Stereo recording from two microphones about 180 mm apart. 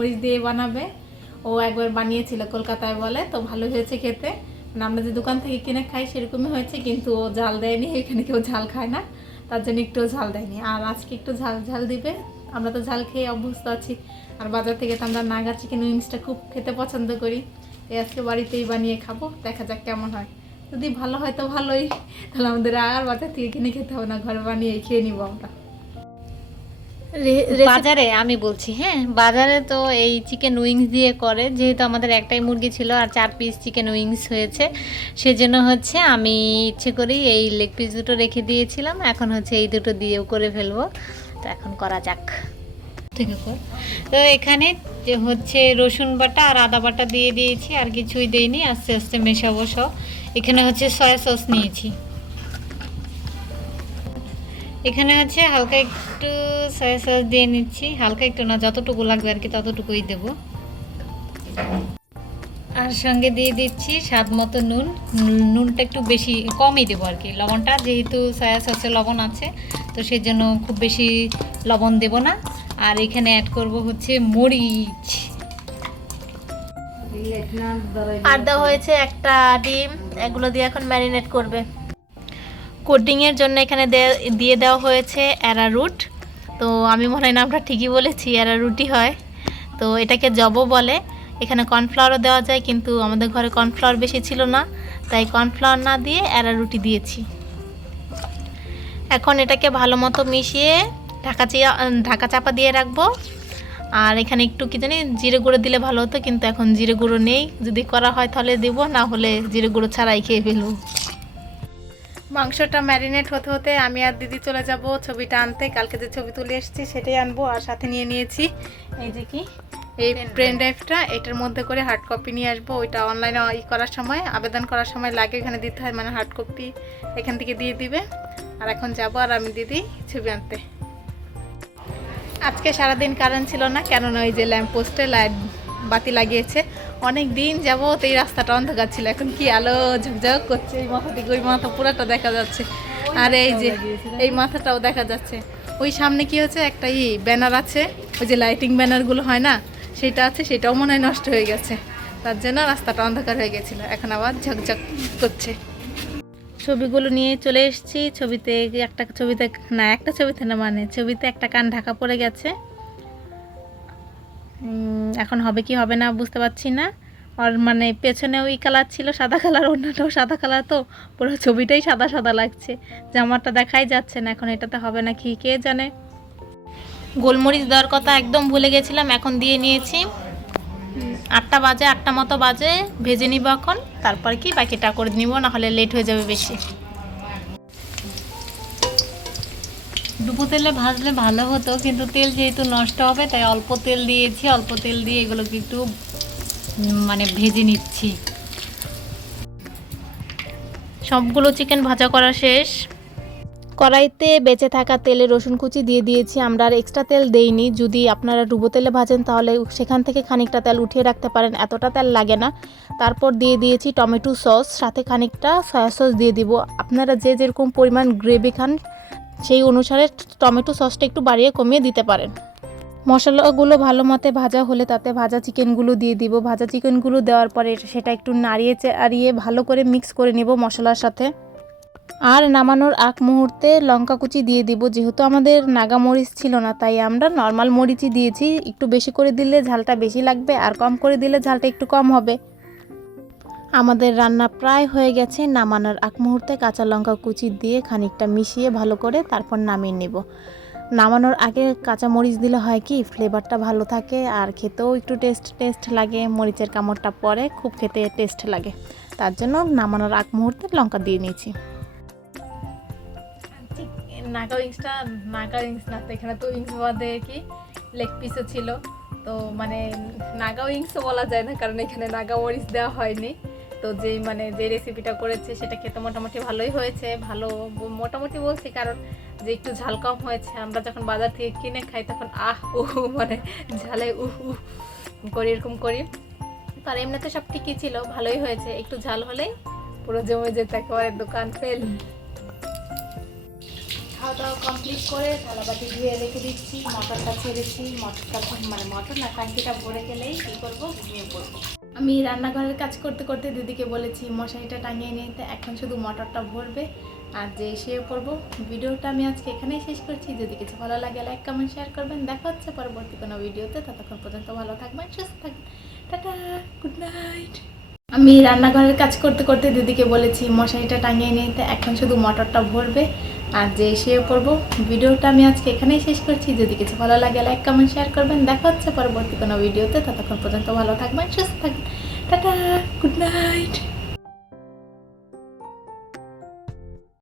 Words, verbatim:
মরিচ দিয়ে বানাবে, ও একবার বানিয়েছিল কলকাতায় বলে, তো ভালো হয়েছে খেতে। মানে আমরা যে দোকান থেকে কিনে খাই সেরকমই হয়েছে, কিন্তু ও ঝাল দেয়নি, এখানে কেউ ঝাল খায় না, তার জন্য একটু ঝাল দেয়নি। আর আজকে একটু ঝাল ঝাল দিবে, আমরা তো ঝাল খেয়ে অভ্যস্ত আছি। আর বাজার থেকে তো আমরা নাগা চিকেন উইংসটা খুব খেতে পছন্দ করি, এই আজকে বাড়িতেই বানিয়ে খাবো, দেখা যাক কেমন হয়। যদি ভালো হয় তো ভালোই, তাহলে আমাদের আর বাজার থেকে কিনে খেতে হবে না, ঘরে বানিয়ে খেয়ে নিব আমরা। বাজারে আমি বলছি, হ্যাঁ বাজারে তো এই চিকেন উইংস দিয়ে করে, যেহেতু আমাদের একটাই মুরগি ছিল আর চার পিস চিকেন উইংস হয়েছে, সেজন্য হচ্ছে আমি ইচ্ছে করেই এই লেগ পিস দুটো রেখে দিয়েছিলাম, এখন হচ্ছে এই দুটো দিয়েও করে ফেলবো। তো এখন করা যাক। তো এখানে যে হচ্ছে রসুন বাটা আর আদা বাটা দিয়ে দিয়েছি, আর কিছুই দেইনি, আস্তে আস্তে মেশাবো সব। এখানে হচ্ছে সয়া সস নিয়েছি, এখানে হচ্ছে হালকা একটু সয়া সস দিয়ে নিচ্ছি, হালকা একটু না, যতটুকু লাগবে আর কি ততটুকুই দেব। আর সঙ্গে দিয়ে দিচ্ছি স্বাদ মতো নুন, নুনটা একটু বেশি কমই দেবো আর কি, লবণটা যেহেতু সয়া সসে লবণ আছে তো সেই জন্য খুব বেশি লবণ দেব না। আর এখানে অ্যাড করব হচ্ছে মরিচ, আর দেওয়া হয়েছে একটা ডিম, এগুলো দিয়ে এখন ম্যারিনেট করবে। কোটিংয়ের জন্য এখানে দিয়ে দেওয়া হয়েছে অ্যারারুট, তো আমি মনে হয় না আমরা ঠিকই বলেছি, অ্যারারুটই হয়, তো এটাকে জবো বলে। এখানে কর্নফ্লাওয়ারও দেওয়া যায়, কিন্তু আমাদের ঘরে কর্নফ্লাওয়ার বেশি ছিল না, তাই কর্নফ্লাওয়ার না দিয়ে অ্যারারুটি দিয়েছি। এখন এটাকে ভালো মতো মিশিয়ে ঢাকা ঢাকা চাপা দিয়ে রাখবো। আর এখানে একটু কি জানি জিরে গুঁড়ো দিলে ভালো হতো, কিন্তু এখন জিরে গুঁড়ো নেই, যদি করা হয় তাহলে দেবো, না হলে জিরে গুঁড়ো ছাড়াই খেয়ে ফেলবো। মাংসটা ম্যারিনেট হতে হতে আমি আর দিদি চলে যাব ছবিটা আনতে, কালকে যে ছবি তুলে এসেছি সেটাই আনবো। আর সাথে নিয়ে নিয়েছি এই যে কি এই পেন ড্রাইভটা, এটার মধ্যে করে হার্ড কপি নিয়ে আসবো, ওইটা অনলাইনে ই করার সময় আবেদন করার সময় লাগে, এখানে দিতে হয়, মানে হার্ড কপি এখান থেকে দিয়ে দিবে। আর এখন যাবো আর আমি দিদি ছবি আনতে। আজকে সারাদিন কারেন্ট ছিল না, কেননা ওই যে ল্যাম্প পোস্টে লাইট বাতি লাগিয়েছে, অনেক দিন যাবো তো এই রাস্তাটা অন্ধকার ছিল, এখন কি আলো ঝকঝক করছে, এই মাথা থেকে ওই মাথা পুরাটা দেখা যাচ্ছে, আর এই যে এই মাথাটাও দেখা যাচ্ছে। ওই সামনে কি হচ্ছে একটা ই ব্যানার আছে, ওই যে লাইটিং ব্যানারগুলো হয় না, সেটা আছে, সেটাও মনে হয় নষ্ট হয়ে গেছে, তার জন্য রাস্তাটা অন্ধকার হয়ে গেছিলো, এখন আবার ঝকঝক করছে। ছবিগুলো নিয়ে চলে এসেছি, ছবিতে একটা ছবিতে না একটা ছবিতে না মানে ছবিতে একটা কান ঢাকা পড়ে গেছে, এখন হবে কি হবে না বুঝতে পারছি না। আর মানে পেছনে ওই কালার ছিল সাদা কালার, অন্যটাও সাদা কালার, তো পুরো ছবিটাই সাদা সাদা লাগছে, জামাটা দেখাই যাচ্ছে না, এখন এটাতে হবে না কি কে জানে। গোলমরিচ দেওয়ার কথা একদম ভুলে গেছিলাম, এখন দিয়ে নিয়েছি। আটটা বাজে, আটটা মতো বাজে, ভেজে নিব এখন, তারপর কি বাকিটা করে নিব, নাহলে লেট হয়ে যাবে বেশি। ডুবো তেলে ভাজলে ভালো হতো, কিন্তু তেল যেহেতু নষ্ট হবে তাই অল্প তেল দিয়েছি। অল্প তেল দিয়ে এগুলোকে একটু মানে ভেজে নিচ্ছি। সবগুলো চিকেন ভাজা করা শেষ। কড়াইতে বেঁচে থাকা তেলে রসুন কুচি দিয়ে দিয়েছি। আমরা আর এক্সট্রা তেল দেইনি। যদি আপনারা ডুবো তেলে ভাজেন তাহলে সেখান থেকে খানিকটা তেল উঠিয়ে রাখতে পারেন, এতটা তেল লাগে না। তারপর দিয়ে দিয়েছি টমেটো সস, সাথে খানিকটা সয়া সস দিয়ে দিব। আপনারা যে যেরকম পরিমাণ গ্রেভি খান সেই অনুসারে টমেটো সসটা একটু বাড়িয়ে কমিয়ে দিতে পারেন। মশলাগুলো ভালো মতে ভাজা হলে তাতে ভাজা চিকেনগুলো দিয়ে দিব। ভাজা চিকেনগুলো দেওয়ার পরে সেটা একটু নাড়িয়ে চাড়িয়ে ভালো করে মিক্স করে নেব মশলার সাথে। আর নামানোর আগ মুহূর্তে লঙ্কা কুচি দিয়ে দিব। যেহেতু আমাদের নাগা মরিচ ছিল না তাই আমরা নর্মাল মরিচই দিয়েছি। একটু বেশি করে দিলে ঝালটা বেশি লাগবে, আর কম করে দিলে ঝালটা একটু কম হবে। আমাদের রান্না প্রায় হয়ে গেছে। নামানোর আগ মুহূর্তে কাঁচা লঙ্কা কুচি দিয়ে খানিকটা মিশিয়ে ভালো করে তারপর নামিয়ে নেব। নামানোর আগে কাঁচা মরিচ দিলে হয় কি ফ্লেভারটা ভালো থাকে আর খেতেও একটু টেস্ট টেস্ট লাগে। মরিচের কামড়টা পরে খুব খেতে টেস্ট লাগে, তার জন্য নামানোর আগ মুহূর্তে লঙ্কা দিয়ে নিয়েছি। নাগা উইংসটা নাগা উইংস না তো, এখানে তো উইংস বাদে কি লেগ পিসও ছিল, তো মানে নাগা উইংসও বলা যায় না কারণ এখানে নাগা মরিচ দেওয়া হয়নি। তো যে মানে যে রেসিপিটা করেছে সেটা খেতে মোটামুটি ভালোই হয়েছে। ভালো মোটামুটি বলছি কারণ যে একটু ঝাল কম হয়েছে। আমরা যখন বাজার থেকে কিনে খাই তখন আহ উহ মানে ঝালে উহ উহ করি এরকম করি। তার এমনিতে সব ঠিকই ছিল, ভালোই হয়েছে। একটু ঝাল হলেই পুরো জমে যেত একেবারে দোকান ফেল। খাওয়া দাওয়া কমপ্লিট করে থালাবাটি ধুয়ে রেখে দিচ্ছি। মটরটা ছেড়েছি, মটরটা মানে মটর না ট্যাঙ্কিটা ভরে গেলেই কী করবো ঘুমিয়ে পড়বো। আমি রান্নাঘরের কাজ করতে করতে দিদিকে বলেছি মশারিটা টাঙিয়ে নিতে, এখন শুধু মটরটা ভরবে আর যে শুয়ে পড়বো। ভিডিওটা আমি আজকে এখানেই শেষ করছি। যদি কিছু ভালো লাগে লাইক কমেন্ট শেয়ার করবেন। দেখা হচ্ছে পরবর্তী কোনো ভিডিওতে, ততক্ষণ পর্যন্ত ভালো থাকবেন, সুস্থ থাকবেন। Tata, good night. আমি রান্নাঘরের কাজ করতে করতে দিদিকে বলেছি মশারিটা টাঙিয়ে নিতে, এখন শুধু মটরটা ভরবে আর যে শুয়ে পড়বো। ভিডিওটা আমি আজকে এখানেই শেষ করছি। যদি কিছু ভালো লাগে লাইক কমেন্ট শেয়ার করবেন। দেখা হচ্ছে পরবর্তী কোনো ভিডিওতে, ততক্ষণ পর্যন্ত ভালো থাকবেন, সুস্থ থাকবেন। Tata, good night.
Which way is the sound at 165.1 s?
5° left (ahead or behind).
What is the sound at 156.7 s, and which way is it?
A woman's voice, 5° left (ahead or behind).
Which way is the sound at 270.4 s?
Centre (ahead or behind).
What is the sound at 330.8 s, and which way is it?
A woman's voice, centre (ahead or behind).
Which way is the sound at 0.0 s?
10° left (ahead or behind).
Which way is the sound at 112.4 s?
10° left (ahead or behind).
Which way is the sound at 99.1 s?
Centre (ahead or behind).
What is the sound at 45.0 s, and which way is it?
Speech, 45° left (ahead or behind).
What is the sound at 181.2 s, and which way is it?
A woman's voice, 5° right (ahead or behind).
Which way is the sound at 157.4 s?
5° left (ahead or behind).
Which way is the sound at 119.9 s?
5° left (ahead or behind).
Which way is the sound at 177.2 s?
Centre (ahead or behind).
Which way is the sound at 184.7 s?
Centre (ahead or behind).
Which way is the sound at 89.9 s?
Centre (ahead or behind).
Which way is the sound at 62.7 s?
55° left (ahead or behind).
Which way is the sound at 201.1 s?
Centre (ahead or behind).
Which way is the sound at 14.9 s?
5° left (ahead or behind).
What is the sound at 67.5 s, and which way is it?
Speech, 50° left (ahead or behind).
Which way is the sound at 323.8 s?
25° left (ahead or behind).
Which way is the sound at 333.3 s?
Centre (ahead or behind).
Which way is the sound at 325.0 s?
5° left (ahead or behind).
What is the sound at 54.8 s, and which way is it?
Speech, 50° left (ahead or behind).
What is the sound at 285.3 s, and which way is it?
A woman's voice, 5° left (ahead or behind).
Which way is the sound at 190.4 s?
30° left (ahead or behind).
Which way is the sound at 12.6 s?
5° left (ahead or behind).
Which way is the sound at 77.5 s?
Centre (ahead or behind).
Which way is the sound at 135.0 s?
5° left (ahead or behind).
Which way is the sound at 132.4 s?
5° left (ahead or behind).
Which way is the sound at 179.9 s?
Centre (ahead or behind).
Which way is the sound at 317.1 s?
Centre (ahead or behind).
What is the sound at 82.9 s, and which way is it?
A woman's voice, centre (ahead or behind).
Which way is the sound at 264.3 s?
5° left (ahead or behind).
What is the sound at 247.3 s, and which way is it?
A woman's voice, 25° right (ahead or behind).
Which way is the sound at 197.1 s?
35° left (ahead or behind).